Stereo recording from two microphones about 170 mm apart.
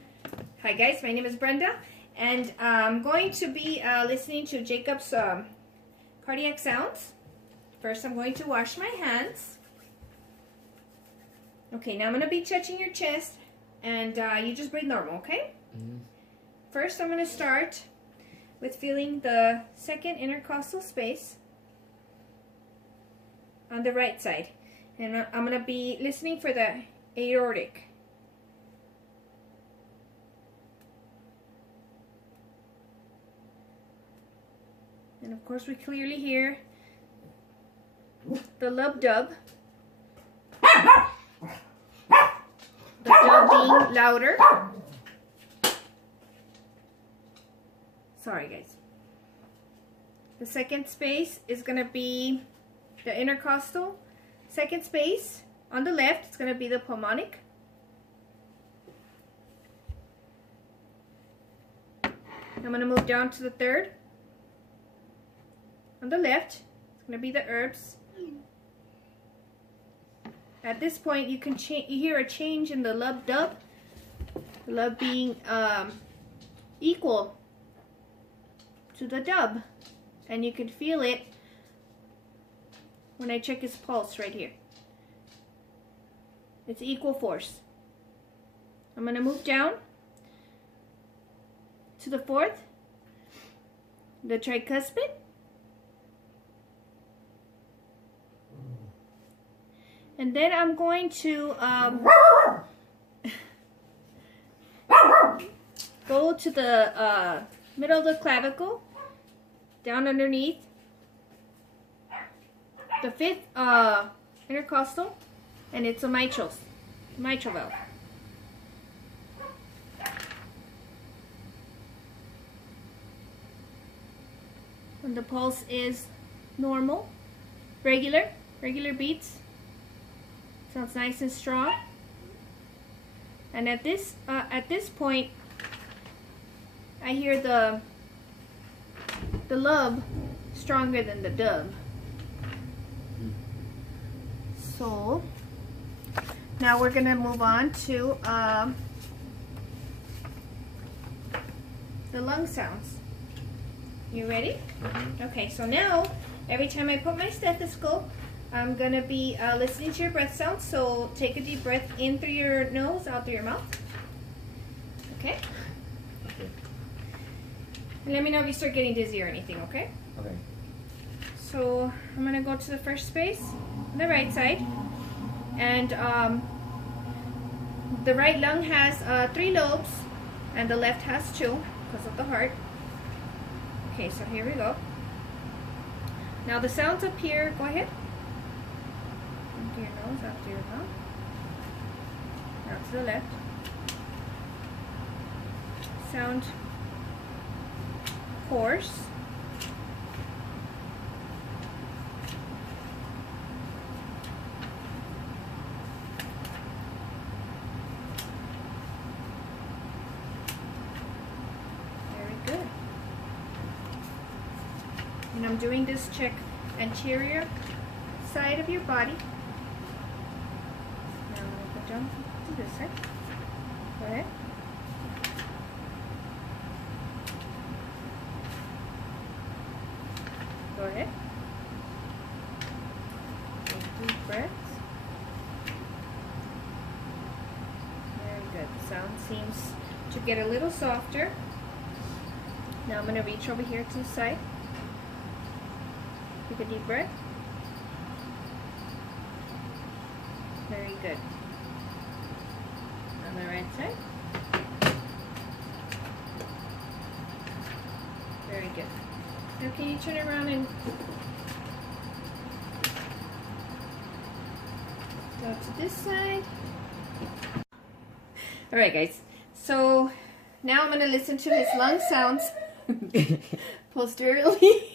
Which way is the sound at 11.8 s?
15° right (ahead or behind).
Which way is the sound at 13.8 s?
10° right (ahead or behind).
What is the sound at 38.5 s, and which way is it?
A woman's voice, 10° right (ahead or behind).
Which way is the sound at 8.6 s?
15° right (ahead or behind).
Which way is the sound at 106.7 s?
5° right (ahead or behind).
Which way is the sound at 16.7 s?
10° right (ahead or behind).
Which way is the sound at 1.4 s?
15° right (ahead or behind).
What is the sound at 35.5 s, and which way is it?
A woman's voice, 10° right (ahead or behind).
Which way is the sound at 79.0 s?
5° right (ahead or behind).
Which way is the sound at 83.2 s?
Centre (ahead or behind).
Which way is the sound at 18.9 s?
15° right (ahead or behind).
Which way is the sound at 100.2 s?
Centre (ahead or behind).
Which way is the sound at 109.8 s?
Centre (ahead or behind).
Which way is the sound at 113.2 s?
Centre (ahead or behind).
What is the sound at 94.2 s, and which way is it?
A woman's voice, centre (ahead or behind).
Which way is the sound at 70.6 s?
5° right (ahead or behind).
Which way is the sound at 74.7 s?
5° right (ahead or behind).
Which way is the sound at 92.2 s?
Centre (ahead or behind).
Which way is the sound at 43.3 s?
10° right (ahead or behind).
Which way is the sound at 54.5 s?
10° right (ahead or behind).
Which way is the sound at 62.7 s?
10° right (ahead or behind).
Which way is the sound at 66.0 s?
10° right (ahead or behind).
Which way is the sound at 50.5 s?
10° right (ahead or behind).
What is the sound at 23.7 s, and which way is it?
A woman's voice, 15° right (ahead or behind).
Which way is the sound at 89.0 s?
5° right (ahead or behind).